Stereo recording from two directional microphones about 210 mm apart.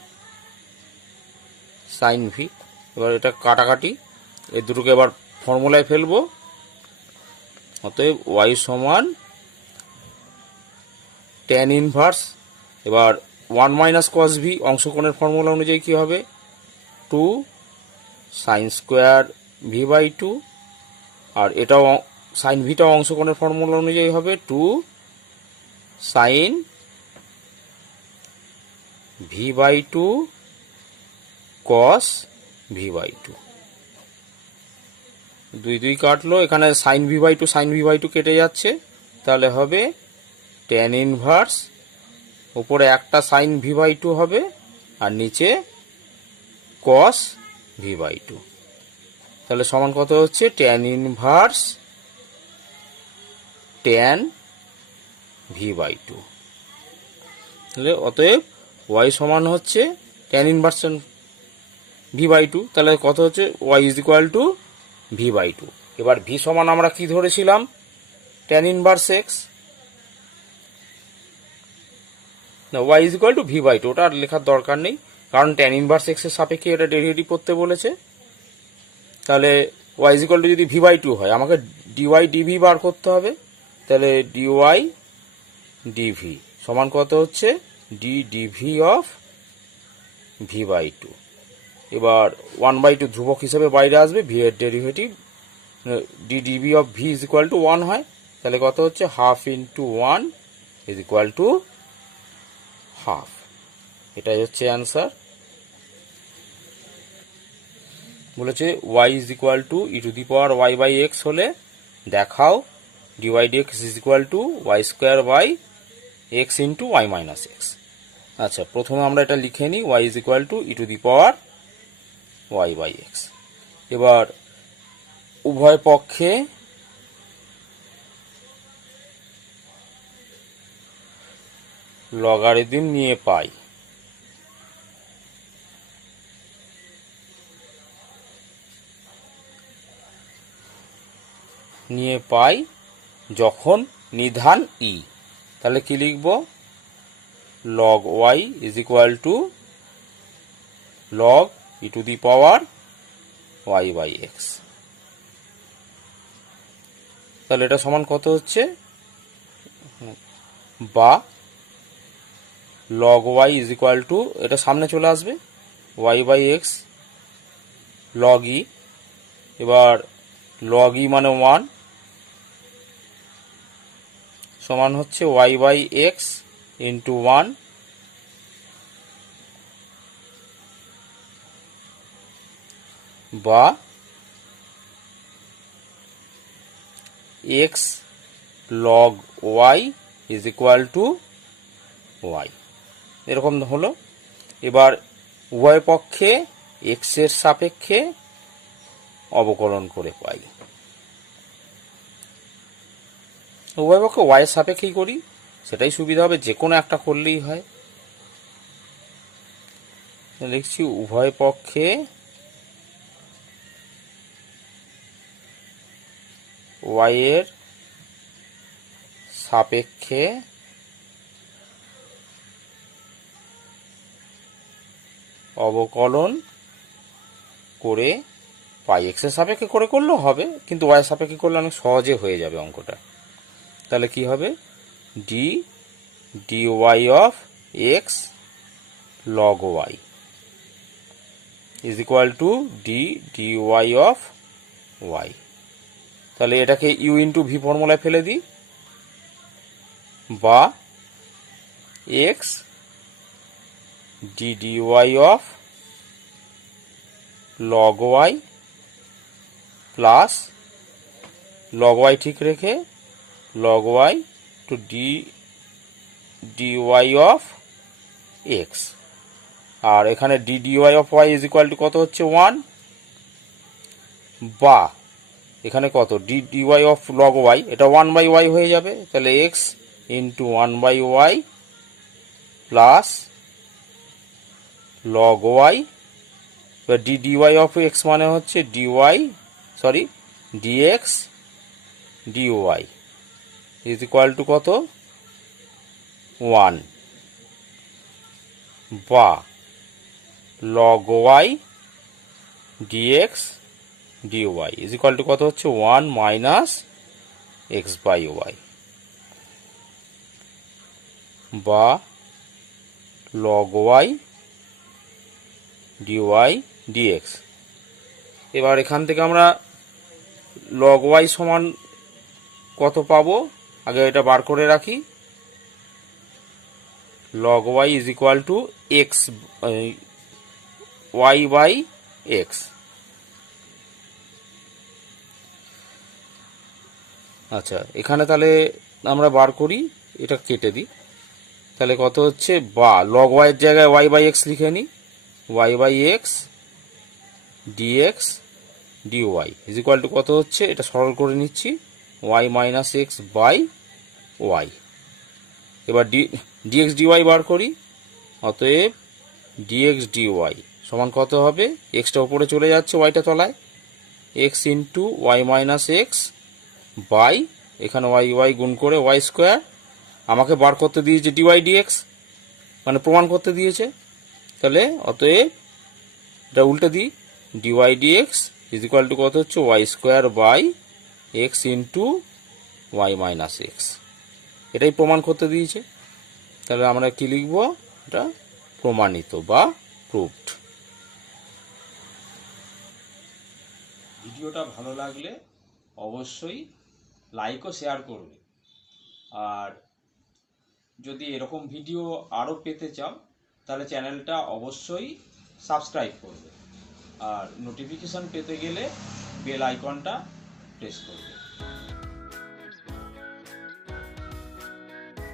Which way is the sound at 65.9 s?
5° right (ahead or behind).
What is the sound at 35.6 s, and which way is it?
Speech, 20° right (ahead or behind).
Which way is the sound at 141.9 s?
10° right (ahead or behind).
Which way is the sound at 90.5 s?
15° right (ahead or behind).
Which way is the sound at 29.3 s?
15° right (ahead or behind).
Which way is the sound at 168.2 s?
15° right (ahead or behind).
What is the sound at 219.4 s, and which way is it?
Speech, 15° right (ahead or behind).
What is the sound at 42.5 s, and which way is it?
Speech, 20° right (ahead or behind).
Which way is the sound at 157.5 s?
15° right (ahead or behind).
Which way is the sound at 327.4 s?
10° right (ahead or behind).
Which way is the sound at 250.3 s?
15° right (ahead or behind).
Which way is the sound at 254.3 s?
10° right (ahead or behind).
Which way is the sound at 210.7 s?
15° right (ahead or behind).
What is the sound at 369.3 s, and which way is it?
Speech, 20° right (ahead or behind).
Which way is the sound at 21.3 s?
20° right (ahead or behind).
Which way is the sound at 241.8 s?
15° right (ahead or behind).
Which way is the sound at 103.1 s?
15° right (ahead or behind).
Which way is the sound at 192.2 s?
15° right (ahead or behind).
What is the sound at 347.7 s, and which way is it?
Speech, 15° right (ahead or behind).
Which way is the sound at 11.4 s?
20° right (ahead or behind).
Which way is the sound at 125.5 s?
10° right (ahead or behind).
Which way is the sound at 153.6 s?
15° right (ahead or behind).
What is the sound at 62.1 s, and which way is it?
Speech, 20° right (ahead or behind).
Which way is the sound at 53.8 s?
15° right (ahead or behind).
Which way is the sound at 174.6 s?
10° right (ahead or behind).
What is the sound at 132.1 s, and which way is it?
Speech, 10° right (ahead or behind).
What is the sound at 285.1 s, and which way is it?
A man's voice, 15° right (ahead or behind).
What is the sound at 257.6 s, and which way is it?
Speech, 10° right (ahead or behind).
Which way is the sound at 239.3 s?
15° right (ahead or behind).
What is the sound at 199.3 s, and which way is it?
Speech, 15° right (ahead or behind).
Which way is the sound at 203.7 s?
10° right (ahead or behind).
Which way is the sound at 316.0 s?
10° right (ahead or behind).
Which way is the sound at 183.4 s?
15° right (ahead or behind).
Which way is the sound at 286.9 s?
15° right (ahead or behind).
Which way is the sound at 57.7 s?
20° right (ahead or behind).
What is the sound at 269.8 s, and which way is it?
Speech, 15° right (ahead or behind).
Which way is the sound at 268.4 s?
10° right (ahead or behind).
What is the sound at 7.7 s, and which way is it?
Speech, 20° right (ahead or behind).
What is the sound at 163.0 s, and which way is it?
Speech, 15° right (ahead or behind).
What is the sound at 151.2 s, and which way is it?
Speech, 15° right (ahead or behind).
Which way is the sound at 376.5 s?
20° right (ahead or behind).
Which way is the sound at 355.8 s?
20° right (ahead or behind).